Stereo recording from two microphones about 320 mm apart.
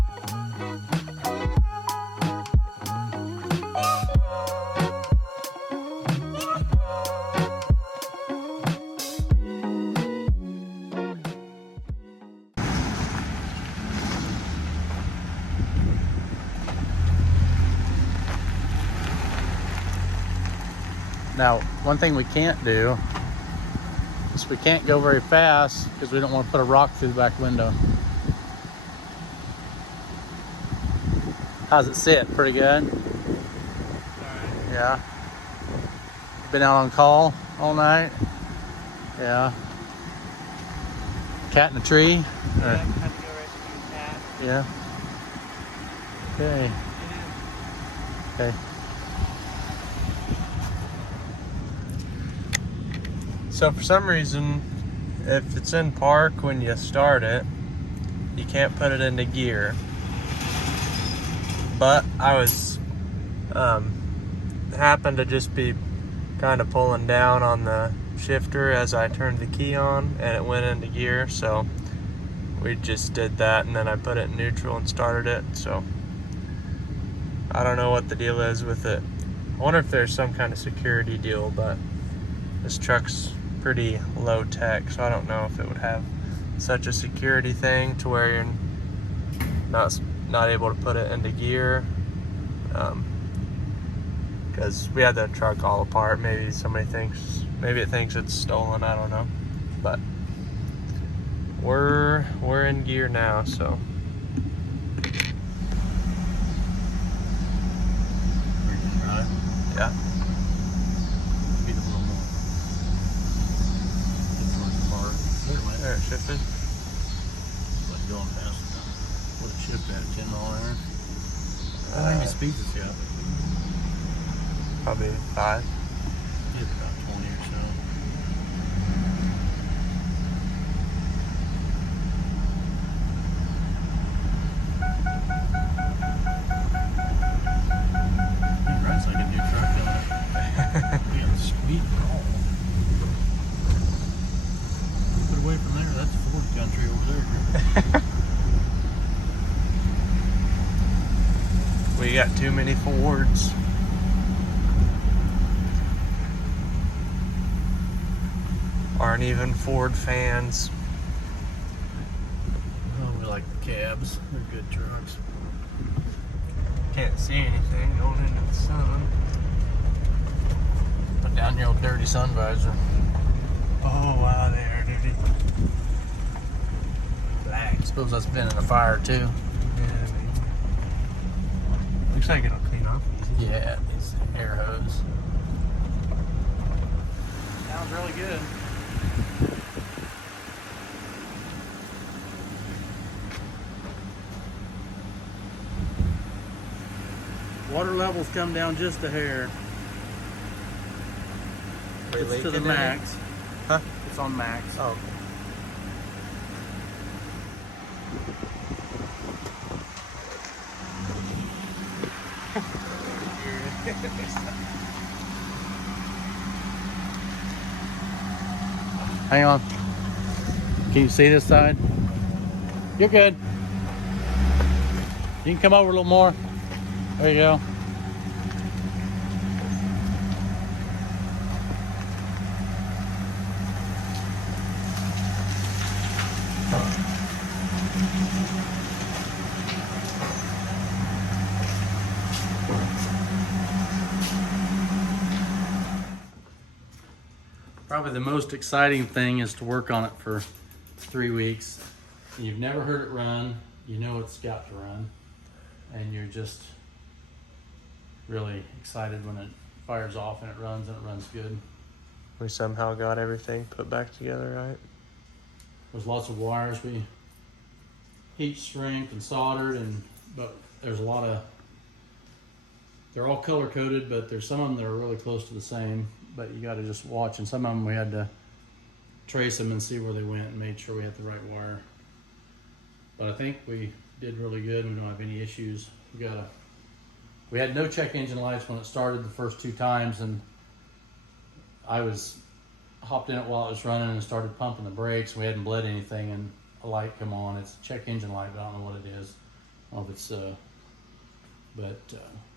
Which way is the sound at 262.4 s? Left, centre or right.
Centre.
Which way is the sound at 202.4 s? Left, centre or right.
Centre.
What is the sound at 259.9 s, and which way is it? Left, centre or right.
Speech, centre.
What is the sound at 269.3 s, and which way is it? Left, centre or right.
Speech, centre.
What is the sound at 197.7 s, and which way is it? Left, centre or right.
Speech, centre.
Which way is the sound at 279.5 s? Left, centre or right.
Right.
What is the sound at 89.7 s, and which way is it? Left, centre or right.
Speech, centre.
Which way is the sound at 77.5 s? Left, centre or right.
Centre.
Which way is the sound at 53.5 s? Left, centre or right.
Centre.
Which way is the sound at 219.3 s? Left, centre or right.
Centre.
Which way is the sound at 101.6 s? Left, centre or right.
Centre.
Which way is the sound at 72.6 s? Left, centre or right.
Centre.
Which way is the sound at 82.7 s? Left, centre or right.
Centre.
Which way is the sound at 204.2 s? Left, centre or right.
Centre.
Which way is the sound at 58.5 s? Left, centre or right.
Centre.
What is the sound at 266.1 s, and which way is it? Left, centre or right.
Speech, centre.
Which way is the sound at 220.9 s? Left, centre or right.
Left.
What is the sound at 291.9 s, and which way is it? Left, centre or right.
Speech, centre.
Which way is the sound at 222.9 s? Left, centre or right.
Centre.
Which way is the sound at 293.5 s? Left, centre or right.
Centre.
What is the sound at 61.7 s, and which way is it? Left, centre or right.
Speech, centre.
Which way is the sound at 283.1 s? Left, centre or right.
Right.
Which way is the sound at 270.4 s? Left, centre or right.
Right.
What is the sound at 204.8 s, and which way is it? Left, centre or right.
Speech, centre.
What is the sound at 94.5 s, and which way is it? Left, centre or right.
Speech, centre.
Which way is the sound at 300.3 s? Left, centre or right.
Centre.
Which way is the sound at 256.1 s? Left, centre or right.
Centre.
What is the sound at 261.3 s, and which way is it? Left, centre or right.
Speech, centre.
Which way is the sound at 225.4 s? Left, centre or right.
Left.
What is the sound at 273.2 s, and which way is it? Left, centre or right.
Speech, right.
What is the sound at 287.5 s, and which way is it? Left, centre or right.
Speech, centre.